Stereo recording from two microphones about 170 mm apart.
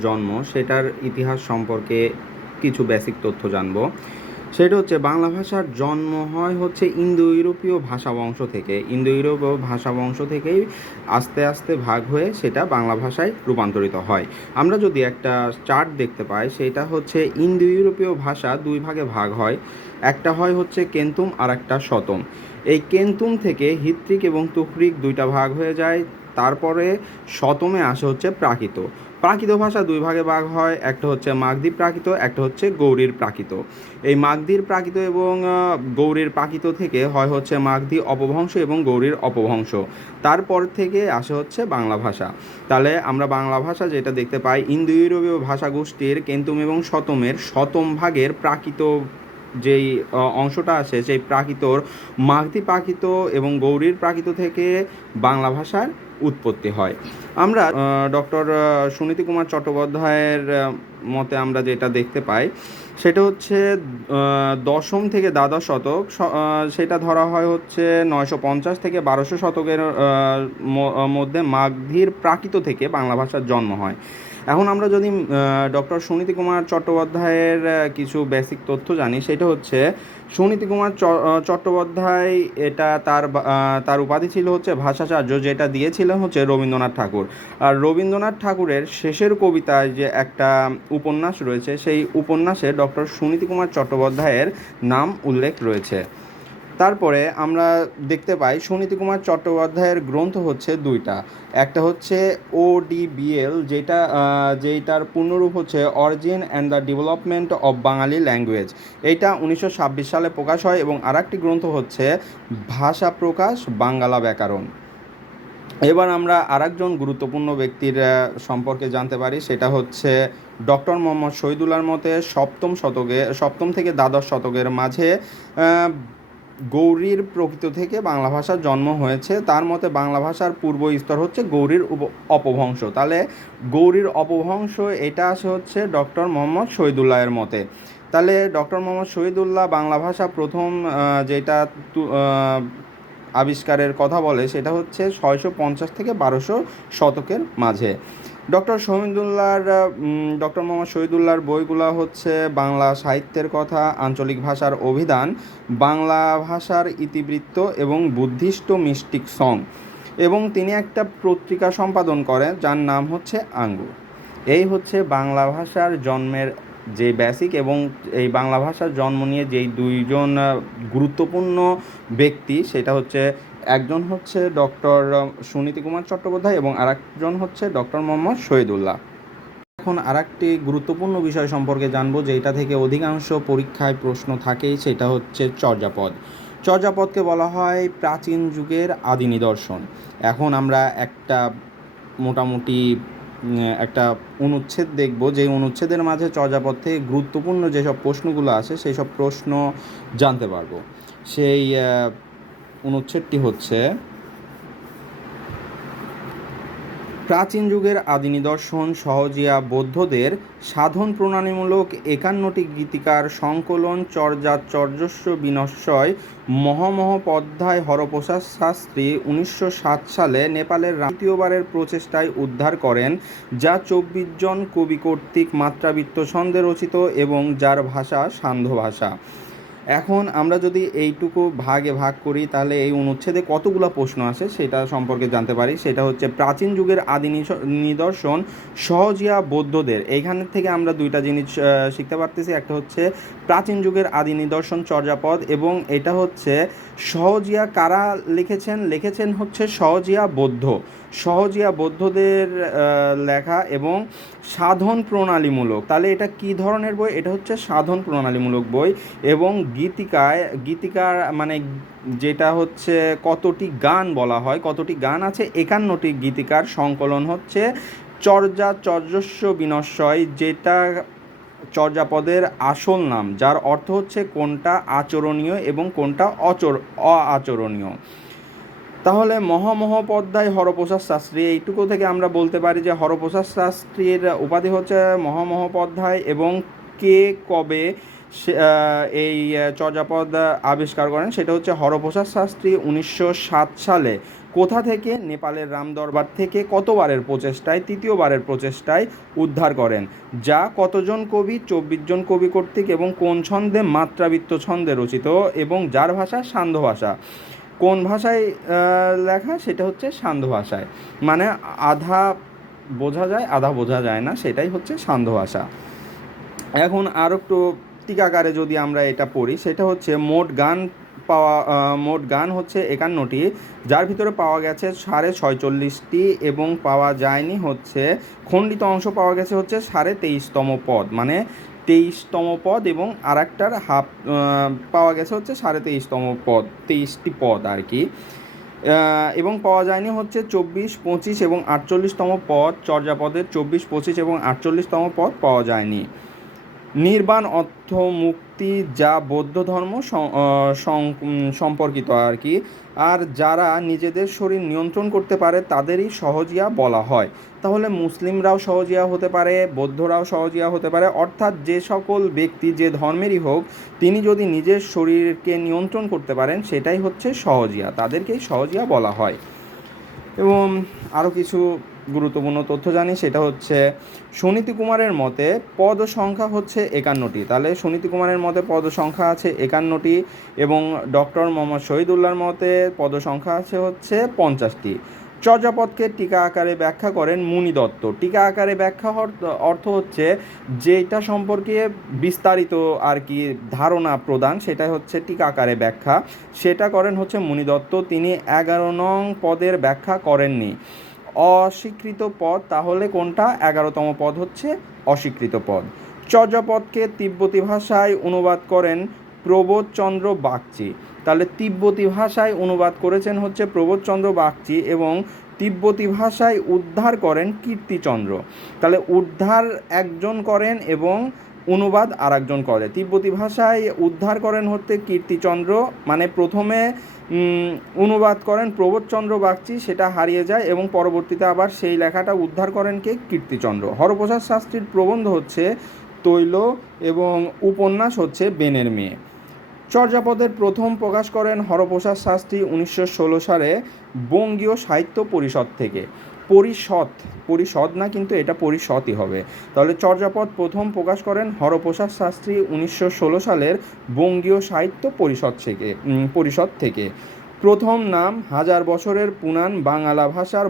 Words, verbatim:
জন্ম সেটার ইতিহাস সম্পর্কে কিছু বেসিক তথ্য জানব। সেটা হচ্ছে বাংলা ভাষার জন্ম হয় হচ্ছে ইন্দো ইউরোপীয় ভাষা বংশ থেকে। ইন্দো ইউরোপীয় ভাষা বংশ থেকেই আস্তে আস্তে ভাগ হয়ে সেটা বাংলা ভাষায় রূপান্তরিত হয়। আমরা যদি একটা চার্ট দেখতে পাই, সেটা হচ্ছে ইন্দো ইউরোপীয় ভাষা দুই ভাগে ভাগ হয়। একটা হয় হচ্ছে কেন্তুম আর একটা শতম। এই কেন্তুম থেকে হিত্রিক এবং তুখরিক দুইটা ভাগ হয়ে যায়। তারপরে শতমে আসে হচ্ছে প্রাকৃত। প্রাকৃত ভাষা দুই ভাগে ভাগ হয়, একটা হচ্ছে মাগধী প্রাকৃত, একটা হচ্ছে গৌড়ীর প্রাকৃত। এই মাগধীর প্রাকৃত এবং গৌড়ীর প্রাকৃত থেকে হয় হচ্ছে মাগধী অপভ্রংশ এবং গৌড়ীর অপভ্রংশ। তারপর থেকে আসে হচ্ছে বাংলা ভাষা। তাহলে আমরা বাংলা ভাষা যেটা দেখতে পাই, ইন্দো ইউরোপীয় ভাষা গোষ্ঠীর কেন্তুম এবং শতমের শতম ভাগের প্রাকৃত যেই অংশটা আসে, সেই প্রাকৃতর মাগধী প্রাকৃত এবং গৌড়ীর প্রাকৃত থেকে বাংলা ভাষার উৎপত্তি হয়। আমরা ডক্টর সুনীতি কুমার চট্টোপাধ্যায়ের মতে আমরা যেটা দেখতে পাই, সেটা হচ্ছে দশম থেকে দ্বাদশ শতক, সেটা ধরা হয় হচ্ছে নয়শো পঞ্চাশ থেকে বারোশো শতকের মধ্যে মাগধীর প্রাকৃত থেকে বাংলা ভাষার জন্ম হয়। এখন আমরা যদি ডক্টর সুনীতি কুমার চট্টোপাধ্যায়ের কিছু বেসিক তথ্য জানি, সেটা হচ্ছে সুনীতি কুমার চট্টোপাধ্যায় এটা তার তার উপাধি ছিল হচ্ছে ভাষাচার্য, যেটা দিয়েছিলেন হচ্ছে রবীন্দ্রনাথ ঠাকুর। আর রবীন্দ্রনাথ ঠাকুরের শেষের কবিতায় যে একটা উপন্যাস রয়েছে, সেই উপন্যাসে ডক্টর সুনীতি কুমার চট্টোপাধ্যায়ের নাম উল্লেখ রয়েছে। তারপরে আমরা দেখতে পাই সুনীতি কুমার চট্টোপাধ্যায়ের গ্রন্থ হচ্ছে দুইটা। একটা হচ্ছে ও ডি বি এল, যেটা যেটার পূর্ণরূপ হচ্ছে origin and the development of Bangali language. এইটা উনিশশো ছাব্বিশ সালে প্রকাশ হয়। এবং আর একটি গ্রন্থ হচ্ছে ভাষা প্রকাশ বাঙ্গালা ব্যাকরণ। এবার আমরা আরেকজন গুরুত্বপূর্ণ ব্যক্তির সম্পর্কে জানতে পারি, সেটা হচ্ছে ডক্টর মোহাম্মদ শহীদুল্লাহর মতে সপ্তম শতকে সপ্তম থেকে দ্বাদশ শতকের মাঝে গৌড়ীর প্রকৃত থেকে বাংলা ভাষার জন্ম হয়েছে। তার মতে বাংলা ভাষার পূর্ব স্তর হচ্ছে গৌড়ীর অপভ্রংশ। তাহলে গৌড়ীর অপভ্রংশ এটা আসে হচ্ছে ডক্টর মোহাম্মদ শহীদুল্লাহের মতে। তাহলে ডক্টর মোহাম্মদ শহীদুল্লাহ বাংলা ভাষা প্রথম যেটা আবিষ্কারের কথা বলে, সেটা হচ্ছে ছয়শো পঞ্চাশ থেকে বারোশো শতকের মাঝে। ডক্টর শহীদুল্লাহর ডক্টর মোহাম্মদ শহীদুল্লাহর বইগুলো হচ্ছে বাংলা সাহিত্যের কথা, আঞ্চলিক ভাষার অভিধান, বাংলা ভাষার ইতিবৃত্ত এবং বুদ্ধিস্ট মিস্টিক সং। এবং তিনি একটা পত্রিকা সম্পাদন করেন যার নাম হচ্ছে আঙ্গুর। এই হচ্ছে বাংলা ভাষার জন্মের যে বেসিক। এবং এই বাংলা ভাষার জন্ম নিয়ে যেই দুইজন গুরুত্বপূর্ণ ব্যক্তি, সেটা হচ্ছে একজন হচ্ছে ডক্টর সুনীতি কুমার চট্টোপাধ্যায় এবং আরেকজন হচ্ছে ডক্টর মোহাম্মদ শহীদুল্লাহ। এখন আরেকটি গুরুত্বপূর্ণ বিষয় সম্পর্কে জানবো, যেটা থেকে অধিকাংশ পরীক্ষায় প্রশ্ন থাকেই, সেটা হচ্ছে চর্যাপদ। চর্যাপদকে বলা হয় প্রাচীন যুগের আদি নিদর্শন। এখন আমরা একটা মোটামুটি একটা অনুচ্ছেদ দেখব, যে অনুচ্ছেদের মাঝে চর্যাপদ থেকে গুরুত্বপূর্ণ যেসব প্রশ্নগুলো আসে সেই সব প্রশ্ন জানতে পারবো। সেই অনুচ্ছেদটি হচ্ছে প্রাচীন যুগের আদি নিদর্শন সহজিয়া বৌদ্ধদের সাধন প্রণালীমূলক একান্নটি গীতিকার সংকলন চর্যাচর্যস্ব বিনশ্বয় মহামহোপাধ্যায় হরপ্রসাদ শাস্ত্রী উনিশশো সাত সালে নেপালের দ্বিতীয়বারের প্রচেষ্টায় উদ্ধার করেন, যা চব্বিশ জন কবি কর্তৃক মাত্রাবৃত্ত ছন্দে রচিত এবং যার ভাষা সান্ধ্য ভাষা। এখন আমরা যদি এইটুকু ভাগে ভাগ করি, তাহলে এই অনুচ্ছেদে কতগুলো প্রশ্ন আসে সেটা সম্পর্কে জানতে পারি। সেটা হচ্ছে প্রাচীন যুগের আদি নিদর্শন সহজিয়া বৌদ্ধদের এইখান থেকে আমরা দুইটা জিনিস শিখতে পারতেছি। একটা হচ্ছে প্রাচীন যুগের আদি নিদর্শন চর্যাপদ, এবং এটা হচ্ছে সহজিয়া কারা লিখেছেন, লিখেছেন হচ্ছে সহজিয়া বৌদ্ধ, সহজিয়া বৌদ্ধদের লেখা এবং সাধন প্রণালীমূলক। তাহলে এটা কি ধরনের বই? এটা হচ্ছে সাধন প্রণালীমূলক বই। এবং গীতিকায় গীতিকার মানে যেটা হচ্ছে কতটি গান বলা হয়, কতটি গান আছে, একান্নটি গীতিকার সংকলন হচ্ছে চর্যা চর্যস্ব বিনশ্বয়, যেটা চর্যাপদের আসল নাম, যার অর্থ হচ্ছে কোনটা আচরণীয় এবং কোনটা অচর অআচরণীয়। তাহলে মহামহোপাধ্যায় হরপ্রসাদ শাস্ত্রী, এইটুকু থেকে আমরা বলতে পারি যে হরপ্রসাদ শাস্ত্রীর উপাধি হচ্ছে মহামহোপাধ্যায়, এবং কে কবে এই চর্যাপদ আবিষ্কার করেন সেটা হচ্ছে হরপ্রসাদ শাস্ত্রী উনিশশো সাত সালে। কোথা থেকে? নেপালের রামদরবার থেকে কতবারের প্রচেষ্টায়? তৃতীয়বারের প্রচেষ্টায় উদ্ধার করেন, যা কতজন কবি? চব্বিশ জন কবি কর্তৃক, এবং কোন ছন্দে? মাত্রাবৃত্ত ছন্দে রচিত, এবং যার ভাষা সান্ধ্য ভাষা। কোন ভাষায় লেখা? সেটা হচ্ছে সান্ধ্য ভাষায়, মানে আধা বোঝা যায় আধা বোঝা যায় না, সেটাই হচ্ছে সান্ধ্য ভাষা। এখন আর একটু টিকাকারে যদি আমরা এটা পড়ি, সেটা হচ্ছে মোট গান পাওয়া মোট গান হচ্ছে একান্নটি, যার ভিতরে পাওয়া গেছে সাড়ে ছয়চল্লিশটি, এবং পাওয়া যায়নি হচ্ছে খণ্ডিত অংশ পাওয়া গেছে হচ্ছে সাড়ে তেইশতম পদ, মানে তেইশতম পদ, এবং আর একটার হাফ পাওয়া গেছে হচ্ছে সাড়ে তেইশতম পদ, তেইশটি পদ আর কি। এবং পাওয়া যায়নি হচ্ছে চব্বিশ, পঁচিশ এবং আটচল্লিশতম পদ। চর্যাপদের চব্বিশ, পঁচিশ এবং আটচল্লিশতম পদ পাওয়া যায়নি। নির্বাণ অর্থ মুক্তি, যা বৌদ্ধ ধর্ম সম্পর্কিত আর কি। আর যারা নিজেদের শরীর নিয়ন্ত্রণ করতে পারে তাদেরই সহজিয়া বলা হয়। তাহলে মুসলিমরাও সহজিয়া হতে পারে, বৌদ্ধরাও সহজিয়া হতে পারে, অর্থাৎ যে সকল ব্যক্তি যে ধর্মেরই হোক তিনি যদি নিজের শরীরকে নিয়ন্ত্রণ করতে পারেন সেটাই হচ্ছে সহজিয়া, তাদেরকেই সহজিয়া বলা হয়। এবং আরও কিছু গুরুত্বপূর্ণ তথ্য জানি, সেটা হচ্ছে সুনীতি কুমারের মতে পদ সংখ্যা হচ্ছে একান্নটি। তাহলে সুনীতি কুমারের মতে পদ সংখ্যা আছে একান্নটি, এবং ডক্টর মোহাম্মদ শহীদুল্লাহর মতে পদ সংখ্যা আছে হচ্ছে পঞ্চাশটি। চর্যাপদকে টিকা আকারে ব্যাখ্যা করেন মুনি দত্ত। টিকা আকারে ব্যাখ্যা অর্থ হচ্ছে যেটা সম্পর্কে বিস্তারিত আর কি ধারণা প্রদান, সেটা হচ্ছে টিকা আকারে ব্যাখ্যা, সেটা করেন হচ্ছে মুনি দত্ত। তিনি এগারো নং পদের ব্যাখ্যা করেননি। অস্বীকৃত পদ, তাহলে কোনটা? এগারোতম পদ হচ্ছে অস্বীকৃত পদ। চর্যাপদকে তিব্বতী ভাষায় অনুবাদ করেন প্রবোধচন্দ্র বাগচি। তাহলে তিব্বতী ভাষায় অনুবাদ করেছেন হচ্ছে প্রবোধচন্দ্র বাগচি, এবং তিব্বতী ভাষায় উদ্ধার করেন কীর্তিচন্দ্র। তাহলে উদ্ধার একজন করেন এবং অনুবাদ আর একজন করে। তিব্বতী ভাষায় উদ্ধার করেন হচ্ছে কীর্তিচন্দ্র, মানে প্রথমে অনুবাদ করেন প্রবোধচন্দ্র বাগচি, সেটা হারিয়ে যায়, এবং পরবর্তীতে আবার সেই লেখাটা উদ্ধার করেন কে? কীর্তিচন্দ্র। হরপ্রসাদ শাস্ত্রীর প্রবন্ধ হচ্ছে তৈল, এবং উপন্যাস হচ্ছে বেনের মেয়ে। চর্যাপদের প্রথম প্রকাশ করেন হরপ্রসাদ শাস্ত্রী উনিশশো ষোলো সালে বঙ্গীয় সাহিত্য পরিষদ থেকে। পরিষদ পরিষদ না, কিন্তু এটা পরিষদই হবে। তাহলে চর্যাপদ প্রথম প্রকাশ করেন হরপ্রসাদ শাস্ত্রী উনিশশো ষোলো সালের বঙ্গীয় সাহিত্য পরিষদ থেকে পরিষদ থেকে প্রথম নাম হাজার বছরের পুরাণ বাংলা ভাষার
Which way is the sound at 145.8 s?
20° right (ahead or behind).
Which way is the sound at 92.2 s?
5° right (ahead or behind).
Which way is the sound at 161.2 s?
10° right (ahead or behind).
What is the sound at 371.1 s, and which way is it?
Speech, 20° right (ahead or behind).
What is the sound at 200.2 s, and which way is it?
Speech, 30° right (ahead or behind).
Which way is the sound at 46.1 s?
5° right (ahead or behind).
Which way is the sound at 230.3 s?
25° right (ahead or behind).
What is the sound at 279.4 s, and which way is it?
Speech, 5° right (ahead or behind).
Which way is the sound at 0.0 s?
5° right (ahead or behind).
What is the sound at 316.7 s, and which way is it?
Speech, 25° right (ahead or behind).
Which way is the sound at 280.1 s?
15° right (ahead or behind).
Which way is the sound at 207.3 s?
20° right (ahead or behind).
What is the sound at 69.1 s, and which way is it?
Speech, 5° right (ahead or behind).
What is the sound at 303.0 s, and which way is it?
Speech, 5° right (ahead or behind).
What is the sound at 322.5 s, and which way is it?
Speech, 15° right (ahead or behind).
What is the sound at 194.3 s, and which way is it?
Speech, 15° right (ahead or behind).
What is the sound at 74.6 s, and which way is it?
A man's voice, centre (ahead or behind).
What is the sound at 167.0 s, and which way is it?
Speech, 15° right (ahead or behind).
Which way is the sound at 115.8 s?
20° right (ahead or behind).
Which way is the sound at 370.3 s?
10° right (ahead or behind).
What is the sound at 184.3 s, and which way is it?
Speech, 25° right (ahead or behind).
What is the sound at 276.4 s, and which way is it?
Speech, 15° right (ahead or behind).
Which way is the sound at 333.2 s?
20° right (ahead or behind).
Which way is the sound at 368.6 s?
15° right (ahead or behind).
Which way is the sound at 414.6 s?
15° right (ahead or behind).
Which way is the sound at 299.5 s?
15° right (ahead or behind).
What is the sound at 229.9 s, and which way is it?
Speech, 35° right (ahead or behind).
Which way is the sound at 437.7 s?
15° right (ahead or behind).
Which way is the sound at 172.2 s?
15° right (ahead or behind).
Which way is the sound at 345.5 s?
20° right (ahead or behind).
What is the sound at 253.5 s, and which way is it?
Speech, 20° right (ahead or behind).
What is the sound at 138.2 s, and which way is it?
Speech, 20° right (ahead or behind).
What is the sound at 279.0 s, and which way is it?
Speech, 15° right (ahead or behind).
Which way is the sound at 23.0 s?
Centre (ahead or behind).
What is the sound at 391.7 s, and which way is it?
Speech, 10° right (ahead or behind).